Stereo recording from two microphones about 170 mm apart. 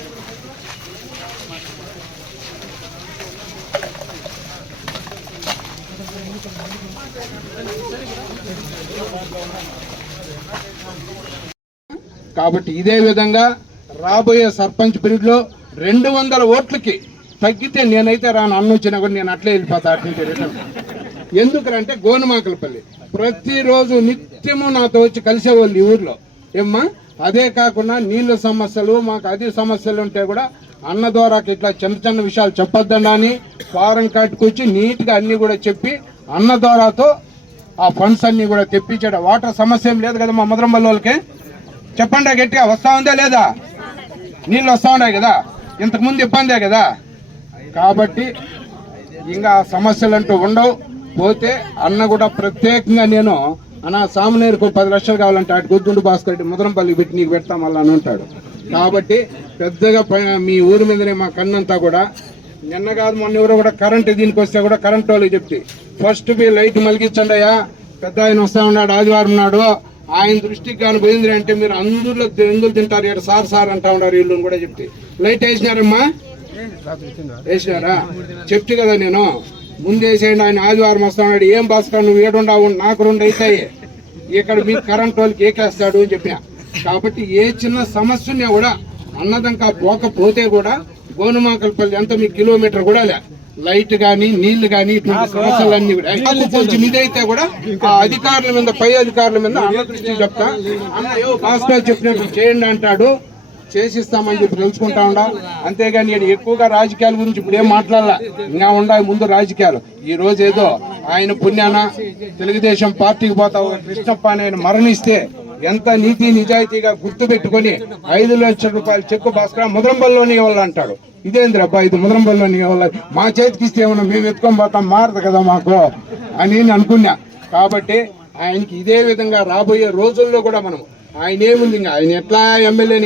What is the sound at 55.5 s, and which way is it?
A man's voice, 15° left (ahead or behind).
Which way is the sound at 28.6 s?
40° left (ahead or behind).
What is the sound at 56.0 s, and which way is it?
A man's voice, 40° left (ahead or behind).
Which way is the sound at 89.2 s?
70° right (ahead or behind).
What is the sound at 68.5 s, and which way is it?
A man's voice, 25° right (ahead or behind).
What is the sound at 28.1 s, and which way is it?
Speech, 20° left (ahead or behind).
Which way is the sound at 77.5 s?
75° right (ahead or behind).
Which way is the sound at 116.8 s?
45° left (ahead or behind).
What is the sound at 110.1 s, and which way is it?
Speech, 45° left (ahead or behind).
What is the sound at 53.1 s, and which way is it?
Speech, 35° left (ahead or behind).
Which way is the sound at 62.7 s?
40° left (ahead or behind).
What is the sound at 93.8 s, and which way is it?
A man's voice, 35° right (ahead or behind).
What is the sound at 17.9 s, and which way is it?
A man's voice, 30° left (ahead or behind).